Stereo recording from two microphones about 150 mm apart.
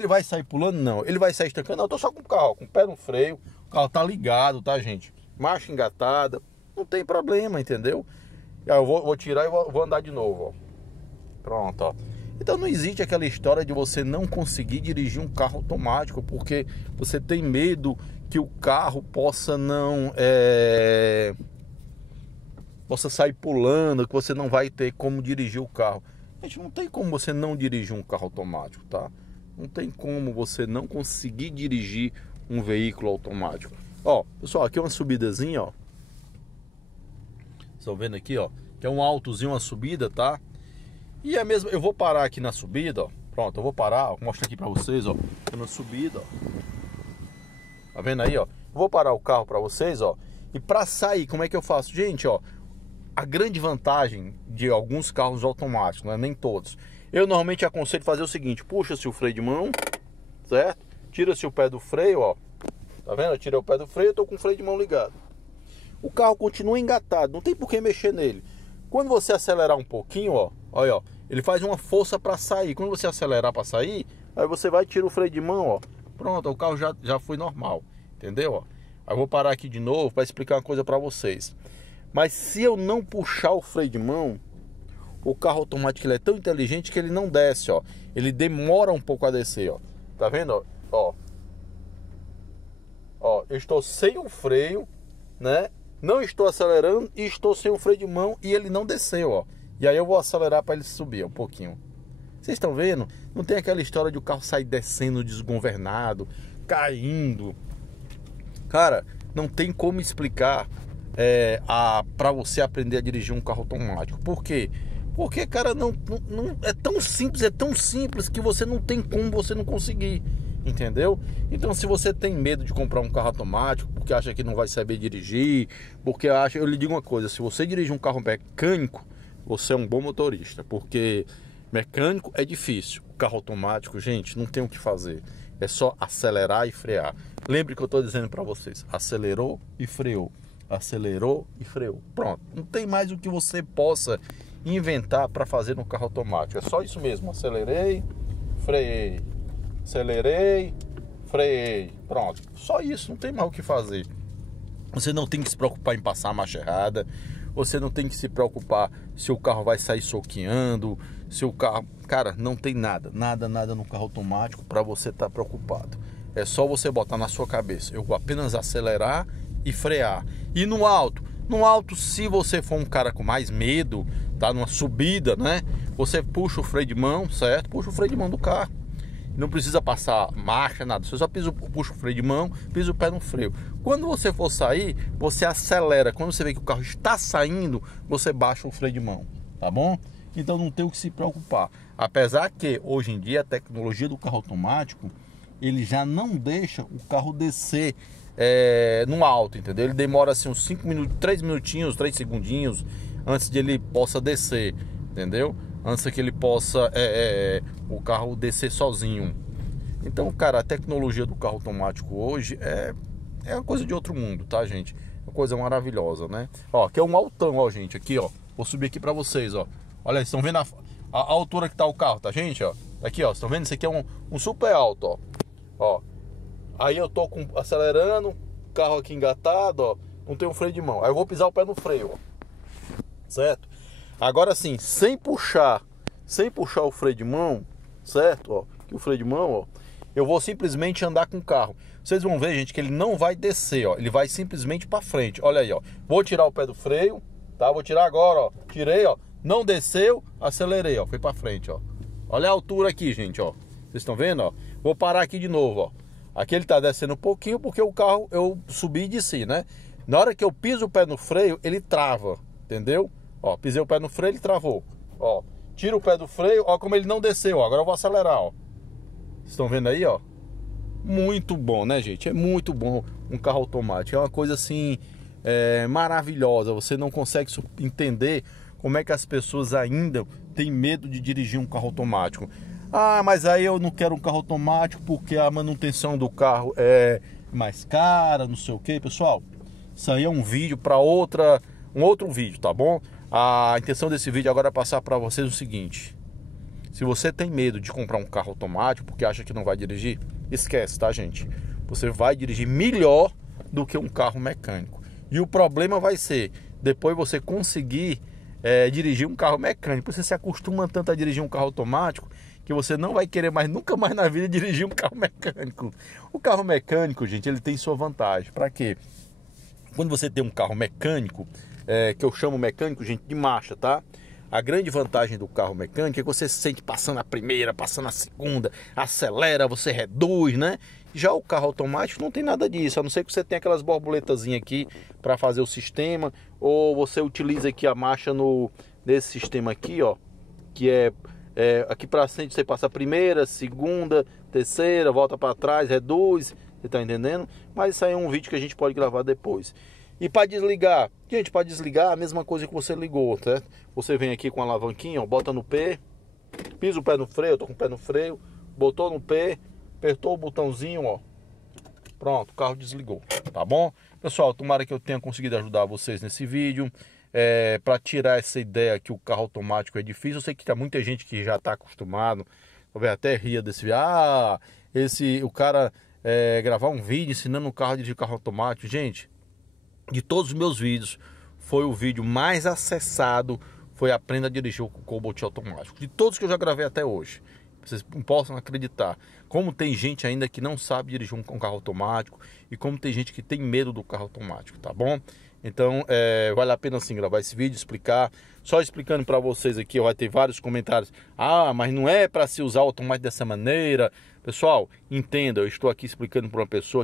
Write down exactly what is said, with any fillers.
Ele vai sair pulando? Não. Ele vai sair estancando? Não, eu tô só com o carro, com o pé no freio. O carro tá ligado, tá, gente? Marcha engatada. Não tem problema, entendeu? Aí eu vou, vou tirar e vou, vou andar de novo, ó. Pronto, ó. Então não existe aquela história de você não conseguir dirigir um carro automático porque você tem medo que o carro possa não... É... possa sair pulando, que você não vai ter como dirigir o carro. Gente, não tem como você não dirigir um carro automático, tá? Não tem como você não conseguir dirigir um veículo automático. Ó, pessoal, aqui é uma subidazinha, ó. Estão vendo aqui, ó? Que é um altozinho, uma subida, tá? E é mesmo, eu vou parar aqui na subida, ó. Pronto, eu vou parar, ó, vou mostrar aqui pra vocês, ó. Na subida, ó. Tá vendo aí, ó? Vou parar o carro pra vocês, ó. E pra sair, como é que eu faço? Gente, ó, a grande vantagem de alguns carros automáticos, não é nem todos. Eu normalmente aconselho fazer o seguinte: puxa-se o freio de mão, certo? Tira-se o pé do freio, ó. Tá vendo? Eu tirei o pé do freio, eu tô com o freio de mão ligado. O carro continua engatado, não tem por que mexer nele. Quando você acelerar um pouquinho, ó, olha, ó, ele faz uma força para sair. Quando você acelerar para sair, aí você vai tirar o freio de mão, ó. Pronto, o carro já, já foi normal, entendeu? Ó. Aí eu vou parar aqui de novo para explicar uma coisa para vocês. Mas se eu não puxar o freio de mão, o carro automático ele é tão inteligente que ele não desce, ó. Ele demora um pouco a descer, ó. Tá vendo, ó? Ó, eu estou sem o freio, né? Não estou acelerando e estou sem o freio de mão e ele não desceu, ó. E aí eu vou acelerar para ele subir um pouquinho. Vocês estão vendo? Não tem aquela história de o carro sair descendo desgovernado, caindo. Cara, não tem como explicar é, a, para você aprender a dirigir um carro automático. Por quê? Porque, cara, não, não, não é tão simples, é tão simples que você não tem como você não conseguir. Entendeu? Então, se você tem medo de comprar um carro automático porque acha que não vai saber dirigir, porque acha, eu lhe digo uma coisa: se você dirige um carro mecânico, você é um bom motorista, porque mecânico é difícil. O carro automático, gente, não tem o que fazer, é só acelerar e frear. Lembre que eu estou dizendo para vocês: acelerou e freou, acelerou e freou, pronto. Não tem mais o que você possa inventar para fazer no carro automático, é só isso mesmo: acelerei, freiei, acelerei, freiei, pronto. Só isso, não tem mais o que fazer. Você não tem que se preocupar em passar a marcha errada. Você não tem que se preocupar se o carro vai sair soqueando, se o carro... Cara, não tem nada, nada, nada no carro automático para você estar preocupado. É só você botar na sua cabeça: eu vou apenas acelerar e frear. E no alto, no alto, se você for um cara com mais medo, tá numa subida, né? Você puxa o freio de mão, certo? Puxa o freio de mão do carro. Não precisa passar marcha, nada. Você só pisa, puxa o freio de mão, pisa o pé no freio. Quando você for sair, você acelera. Quando você vê que o carro está saindo, você baixa o freio de mão, tá bom? Então não tem o que se preocupar. Apesar que hoje em dia a tecnologia do carro automático, ele já não deixa o carro descer é, no alto, entendeu? Ele demora assim uns cinco minutos, três minutinhos, três segundinhos antes de ele possa descer, entendeu? Antes que ele possa é, é, o carro descer sozinho. Então, cara, a tecnologia do carro automático hoje é É uma coisa de outro mundo, tá, gente? Uma coisa maravilhosa, né? Ó, aqui é um altão, ó, gente. Aqui, ó. Vou subir aqui pra vocês, ó. Olha, vocês estão vendo a, a, a altura que tá o carro, tá, gente? Ó. Aqui, ó. Vocês estão vendo? Isso aqui é um, um super alto, ó. Ó. Aí eu tô com, acelerando, carro aqui engatado, ó. Não tem um freio de mão. Aí eu vou pisar o pé no freio, ó. Certo? Agora sim, sem puxar, sem puxar o freio de mão, certo? Ó. Que o freio de mão, ó. Eu vou simplesmente andar com o carro. Vocês vão ver, gente, que ele não vai descer, ó. Ele vai simplesmente para frente. Olha aí, ó. Vou tirar o pé do freio, tá? Vou tirar agora, ó. Tirei, ó. Não desceu, acelerei, ó. Foi para frente, ó. Olha a altura aqui, gente, ó. Vocês estão vendo, ó? Vou parar aqui de novo, ó. Aqui ele tá descendo um pouquinho porque o carro eu subi e desci, né? Na hora que eu piso o pé no freio, ele trava, entendeu? Ó, pisei o pé no freio, ele travou. Ó, tiro o pé do freio, ó como ele não desceu, ó. Agora eu vou acelerar, ó. Estão vendo aí, ó? Muito bom, né, gente? É muito bom um carro automático. É uma coisa assim, é, maravilhosa. Você não consegue entender como é que as pessoas ainda têm medo de dirigir um carro automático. Ah, mas aí eu não quero um carro automático porque a manutenção do carro é mais cara, não sei o que, pessoal. Isso aí é um vídeo para outra, um outro vídeo, tá bom? A intenção desse vídeo agora é passar para vocês o seguinte: se você tem medo de comprar um carro automático porque acha que não vai dirigir, esquece, tá, gente? Você vai dirigir melhor do que um carro mecânico. E o problema vai ser depois você conseguir é, dirigir um carro mecânico. Você se acostuma tanto a dirigir um carro automático que você não vai querer mais, nunca mais na vida, dirigir um carro mecânico. O carro mecânico, gente, ele tem sua vantagem. Para quê? Quando você tem um carro mecânico, é, que eu chamo mecânico, gente, de marcha, tá? A grande vantagem do carro mecânico é que você se sente passando a primeira, passando a segunda, acelera, você reduz, né? Já o carro automático não tem nada disso, a não ser que você tenha aquelas borboletazinhas aqui para fazer o sistema, ou você utiliza aqui a marcha no, nesse sistema aqui, ó, que é, é aqui para frente você passa a primeira, segunda, terceira, volta para trás, reduz, você tá entendendo? Mas isso aí é um vídeo que a gente pode gravar depois. E para desligar, gente, para desligar a mesma coisa que você ligou, certo? Você vem aqui com a alavanquinha, ó, bota no P, pisa o pé no freio, eu tô com o pé no freio, botou no P, apertou o botãozinho, ó, pronto, o carro desligou, tá bom? Pessoal, tomara que eu tenha conseguido ajudar vocês nesse vídeo, é, para tirar essa ideia que o carro automático é difícil. Eu sei que tem muita gente que já está acostumado, talvez até ria desse vídeo, ah, esse, o cara é, gravar um vídeo ensinando o carro a dirigir carro automático. Gente, de todos os meus vídeos, foi o vídeo mais acessado, foi Aprenda a Dirigir o Cobalt Automático. De todos que eu já gravei até hoje. Vocês possam acreditar. Como tem gente ainda que não sabe dirigir um carro automático. E como tem gente que tem medo do carro automático, tá bom? Então, é, vale a pena sim gravar esse vídeo, explicar. Só explicando para vocês aqui, ó, vai ter vários comentários. Ah, mas não é para se usar o automático dessa maneira. Pessoal, entenda, eu estou aqui explicando para uma pessoa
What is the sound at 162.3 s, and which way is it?
Speech, 20° left (ahead or behind).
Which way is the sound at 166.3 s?
5° left (ahead or behind).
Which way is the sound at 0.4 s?
45° left (ahead or behind).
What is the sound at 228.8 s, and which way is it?
Speech, 65° left (ahead or behind).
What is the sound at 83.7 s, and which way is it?
Speech, 25° left (ahead or behind).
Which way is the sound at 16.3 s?
30° left (ahead or behind).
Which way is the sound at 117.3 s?
5° left (ahead or behind).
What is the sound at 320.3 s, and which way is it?
Speech, centre (ahead or behind).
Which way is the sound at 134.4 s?
20° left (ahead or behind).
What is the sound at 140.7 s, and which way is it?
Speech, 30° left (ahead or behind).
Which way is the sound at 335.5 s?
25° right (ahead or behind).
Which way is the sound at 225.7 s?
25° left (ahead or behind).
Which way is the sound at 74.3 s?
15° left (ahead or behind).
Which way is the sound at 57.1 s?
5° left (ahead or behind).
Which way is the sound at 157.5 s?
15° right (ahead or behind).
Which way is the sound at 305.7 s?
10° left (ahead or behind).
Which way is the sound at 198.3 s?
5° right (ahead or behind).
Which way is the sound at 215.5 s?
10° right (ahead or behind).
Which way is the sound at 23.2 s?
10° right (ahead or behind).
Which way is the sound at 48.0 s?
5° left (ahead or behind).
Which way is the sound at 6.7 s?
30° left (ahead or behind).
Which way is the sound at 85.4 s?
35° left (ahead or behind).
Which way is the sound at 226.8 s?
45° left (ahead or behind).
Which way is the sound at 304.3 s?
15° left (ahead or behind).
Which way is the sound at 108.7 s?
20° left (ahead or behind).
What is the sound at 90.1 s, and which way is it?
Speech, 15° left (ahead or behind).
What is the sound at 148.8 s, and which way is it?
Speech, 10° left (ahead or behind).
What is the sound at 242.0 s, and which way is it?
Speech, centre (ahead or behind).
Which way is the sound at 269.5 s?
15° left (ahead or behind).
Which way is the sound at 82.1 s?
10° right (ahead or behind).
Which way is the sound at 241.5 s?
15° right (ahead or behind).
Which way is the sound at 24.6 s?
10° left (ahead or behind).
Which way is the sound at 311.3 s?
5° right (ahead or behind).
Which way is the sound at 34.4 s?
30° left (ahead or behind).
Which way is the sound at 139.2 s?
30° left (ahead or behind).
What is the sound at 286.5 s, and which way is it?
A man's voice, 20° right (ahead or behind).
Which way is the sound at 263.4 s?
15° left (ahead or behind).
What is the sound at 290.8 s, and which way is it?
Speech, 10° right (ahead or behind).